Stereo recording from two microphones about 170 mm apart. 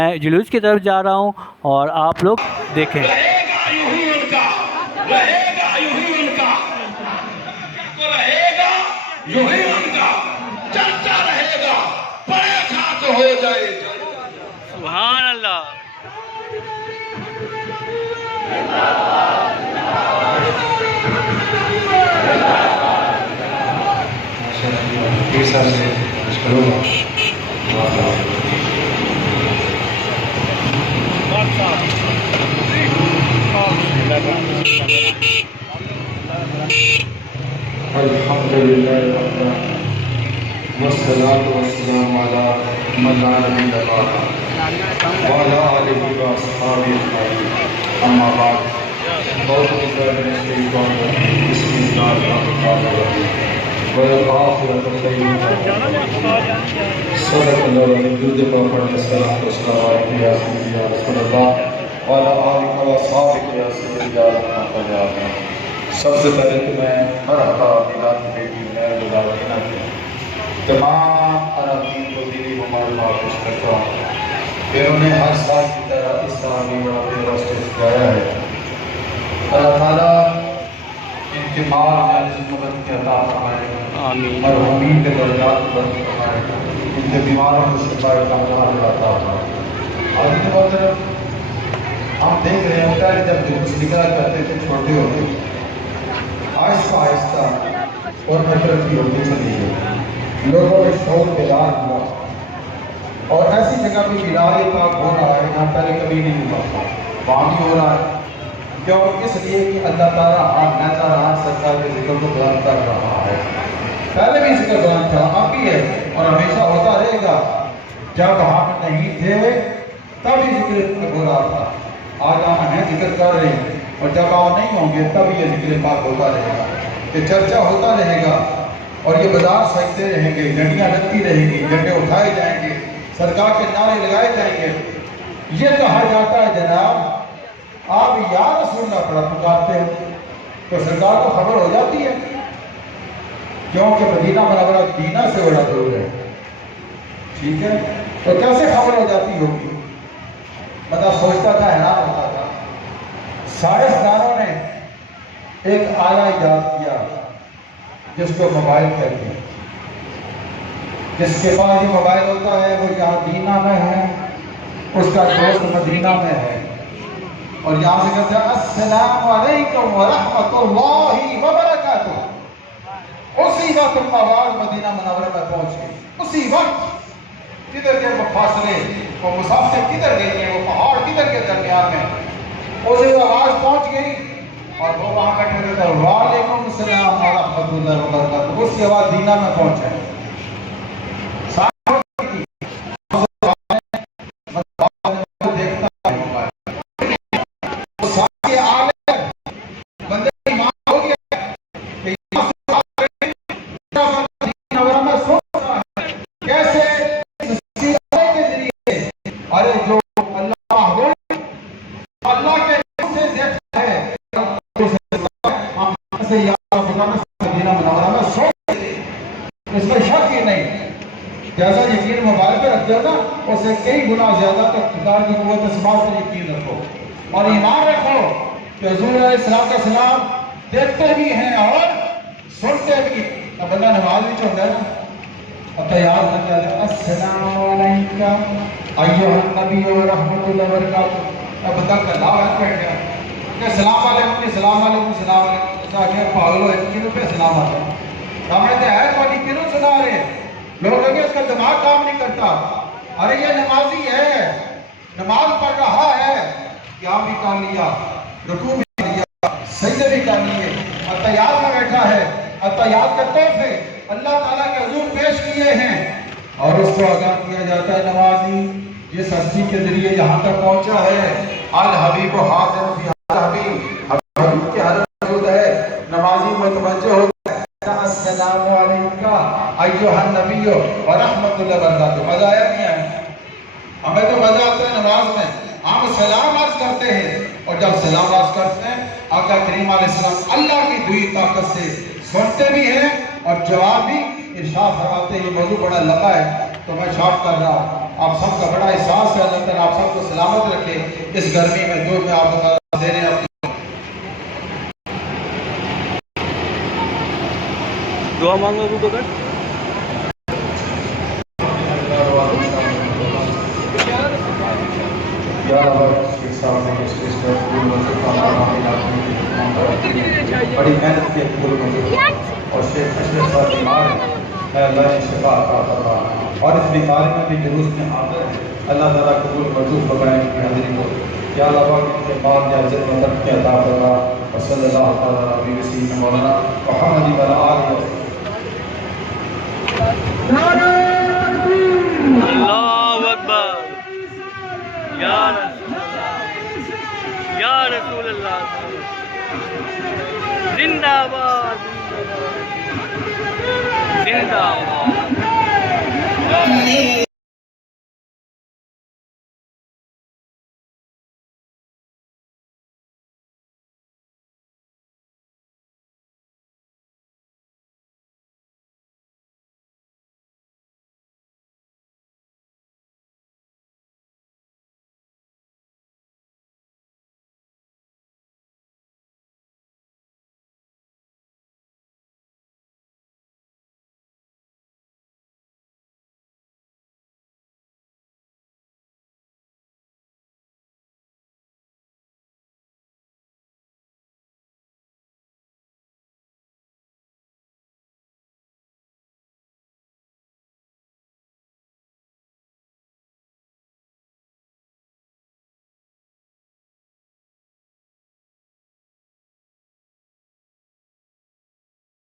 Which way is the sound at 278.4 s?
50° right (ahead or behind).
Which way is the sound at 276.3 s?
15° left (ahead or behind).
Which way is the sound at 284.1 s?
85° right.